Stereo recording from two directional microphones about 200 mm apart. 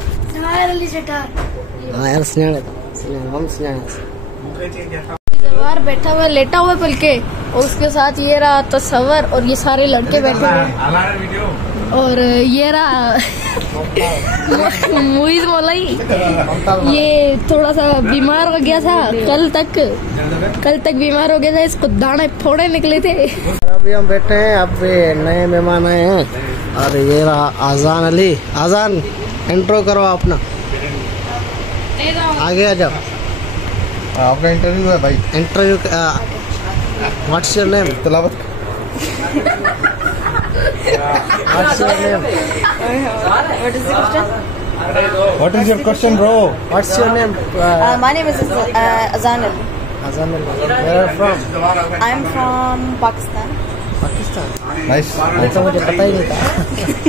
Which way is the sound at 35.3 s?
15° left (ahead or behind).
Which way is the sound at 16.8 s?
30° left (ahead or behind).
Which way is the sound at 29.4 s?
20° left (ahead or behind).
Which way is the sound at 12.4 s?
60° left (ahead or behind).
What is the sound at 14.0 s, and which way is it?
Speech, 45° left (ahead or behind).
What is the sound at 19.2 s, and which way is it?
Speech, 20° left (ahead or behind).